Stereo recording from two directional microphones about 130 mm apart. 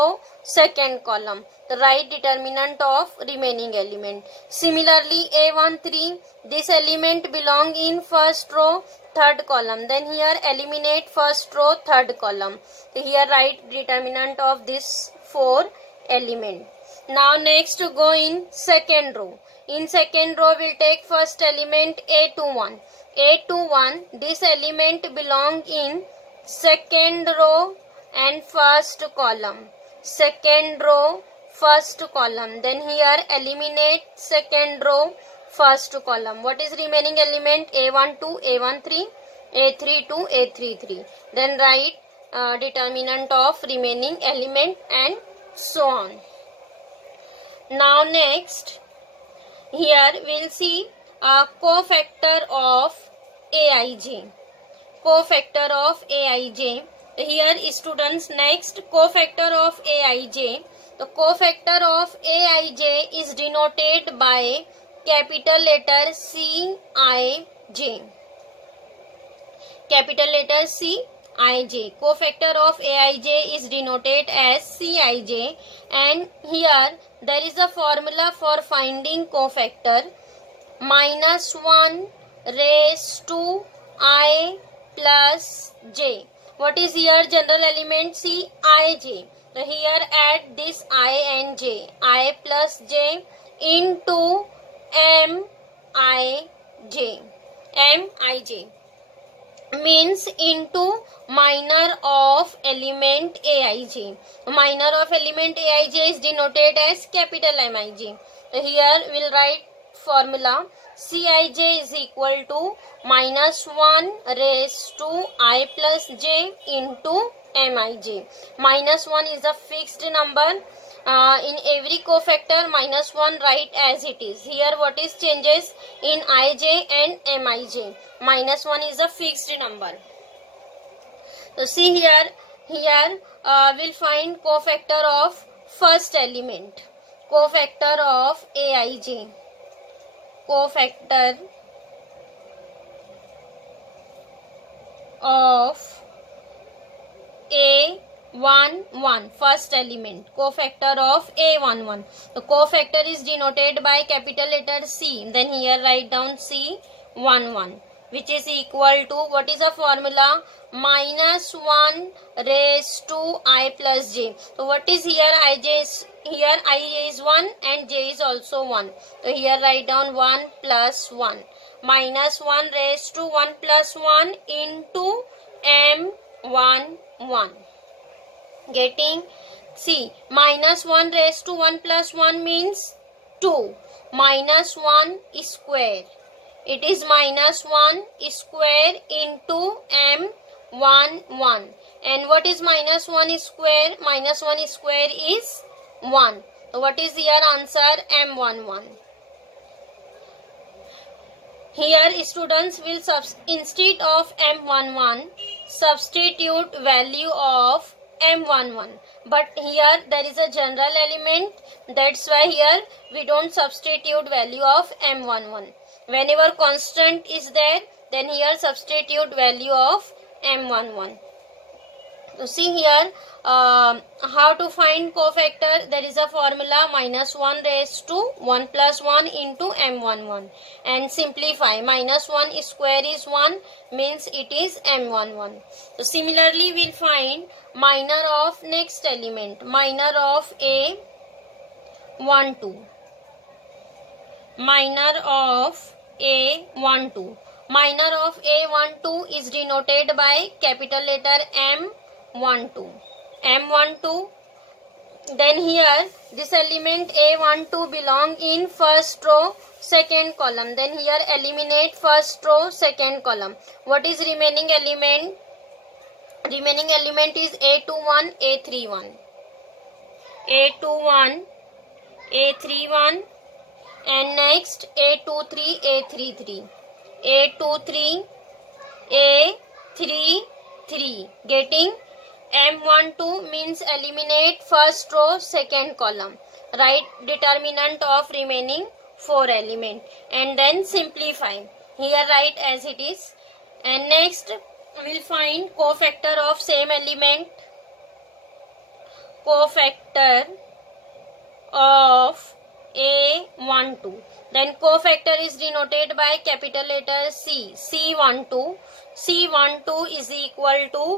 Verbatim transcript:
second column. The right determinant of remaining element. Similarly, A one three, this element belong in first row, third column. Then here eliminate first row, third column. So here right determinant of this four element. Now next to go in second row. In second row we'll take first element A two one. A two one, this element belong in second row and first column. Second row, first column. Then here eliminate second row, first column. What is remaining element? A one two, A one three, A three two, A three three. Then write uh, determinant of remaining element and so on. Now next, here we'll see a cofactor of A I J. Cofactor of A I J. Here students, next cofactor of A I J. The cofactor of A I J is denoted by capital letter C I J. Capital letter C I J. Cofactor of A I J is denoted as C I J, and here there is a formula for finding cofactor. Minus one raised to I plus j. What is here general element? C I J. So here add this I and j. I plus j into M I J. M I J means into minor of element A I J. Minor of element A I J is denoted as capital M I J. So here we'll write formula. C I J is equal to minus one raised to I plus j into M I J. Minus one is a fixed number. Uh, in every cofactor, minus one write as it is. Here what is changes in I J and M I J. Minus one is a fixed number. So see here, here uh, we'll find cofactor of first element. Cofactor of A I J. Cofactor of A one one, first element. Cofactor of A one one. The cofactor is denoted by capital letter C. Then here write down C one one. which is equal to, what is the formula? Minus one raised to I plus j. So what is here? I j is here, I is one and j is also one. So here write down one plus one. Minus one raised to one plus one into m one one. Getting? See, minus one raised to one plus one means two. Minus one square. It is minus one square into m one one. And what is minus one square? Minus one square is one. So what is your answer? m one one. Here students will instead of m one one substitute value of m one one. But here there is a general element. That's why here we don't substitute value of m one one. Whenever constant is there, then here substitute value of m one one. So see here uh, how to find cofactor. There is a formula, minus one raised to one plus one into m one one. And simplify, minus one square is one, means it is m one one. So similarly we will find minor of next element, minor of a one two. Minor of a one two. Minor of a one two is denoted by capital letter m one two. m one two. Then here this element a one two belong in first row, second column. Then here eliminate first row, second column. What is remaining element? Remaining element is a two one, a three one. a two one, a three one. And next a two three, a three three. a two three, a three three. Getting? m one two means eliminate first row, second column. Write determinant of remaining four element. And then simplify. Here write as it is. And next we will find cofactor of same element. Cofactor of a one two. Then cofactor is denoted by capital letter C. C one two. C one two is equal to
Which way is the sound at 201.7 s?
50° right (ahead or behind).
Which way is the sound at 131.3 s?
40° right (ahead or behind).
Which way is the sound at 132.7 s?
35° right (ahead or behind).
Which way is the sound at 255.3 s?
45° right (ahead or behind).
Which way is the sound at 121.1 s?
35° right (ahead or behind).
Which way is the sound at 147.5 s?
40° right (ahead or behind).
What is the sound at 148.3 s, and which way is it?
A woman's voice, 40° right (ahead or behind).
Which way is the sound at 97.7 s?
45° right (ahead or behind).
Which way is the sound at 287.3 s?
40° right (ahead or behind).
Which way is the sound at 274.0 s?
40° right (ahead or behind).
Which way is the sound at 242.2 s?
40° right (ahead or behind).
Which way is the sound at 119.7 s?
35° right (ahead or behind).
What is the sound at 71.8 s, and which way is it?
A woman's voice, 45° right (ahead or behind).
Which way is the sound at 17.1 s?
35° right (ahead or behind).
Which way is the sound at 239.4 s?
40° right (ahead or behind).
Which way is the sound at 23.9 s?
30° right (ahead or behind).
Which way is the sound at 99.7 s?
40° right (ahead or behind).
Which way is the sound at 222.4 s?
40° right (ahead or behind).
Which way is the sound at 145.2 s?
35° right (ahead or behind).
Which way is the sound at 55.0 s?
40° right (ahead or behind).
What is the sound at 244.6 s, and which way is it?
A woman's voice, 45° right (ahead or behind).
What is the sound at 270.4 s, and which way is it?
Speech, 60° right (ahead or behind).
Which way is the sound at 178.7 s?
55° right (ahead or behind).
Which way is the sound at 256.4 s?
25° right (ahead or behind).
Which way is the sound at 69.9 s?
45° right (ahead or behind).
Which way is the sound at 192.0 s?
45° right (ahead or behind).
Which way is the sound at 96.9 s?
35° right (ahead or behind).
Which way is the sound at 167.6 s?
45° right (ahead or behind).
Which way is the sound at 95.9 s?
35° right (ahead or behind).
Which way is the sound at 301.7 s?
40° right (ahead or behind).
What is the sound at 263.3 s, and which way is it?
A woman's voice, 30° right (ahead or behind).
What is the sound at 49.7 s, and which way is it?
A woman's voice, 45° right (ahead or behind).